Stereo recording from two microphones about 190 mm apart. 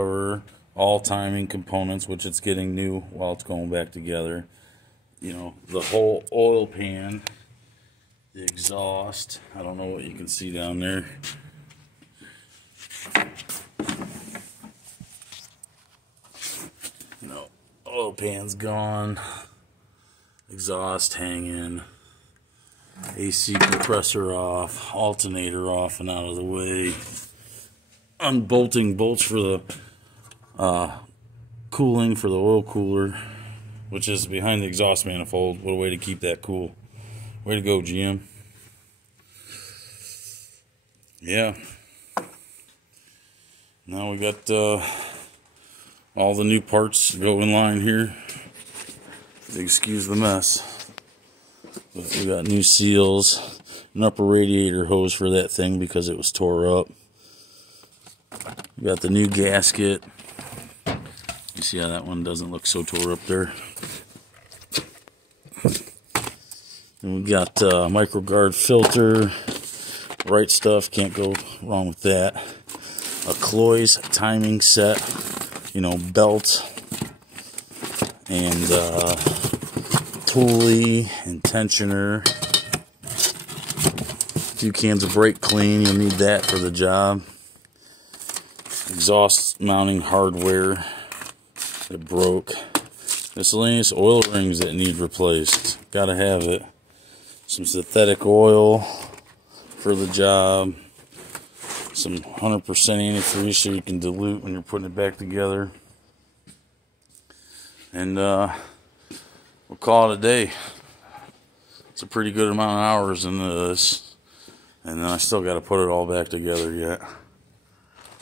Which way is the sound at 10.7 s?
Centre (ahead or behind).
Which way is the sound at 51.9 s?
30° right (ahead or behind).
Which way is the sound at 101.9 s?
35° right (ahead or behind).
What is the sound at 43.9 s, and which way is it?
Speech, 35° right (ahead or behind).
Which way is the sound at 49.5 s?
15° right (ahead or behind).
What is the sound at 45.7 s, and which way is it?
Speech, 45° right (ahead or behind).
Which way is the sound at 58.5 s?
20° right (ahead or behind).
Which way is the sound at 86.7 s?
20° right (ahead or behind).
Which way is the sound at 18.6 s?
20° right (ahead or behind).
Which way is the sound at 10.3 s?
15° left (ahead or behind).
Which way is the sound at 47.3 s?
35° right (ahead or behind).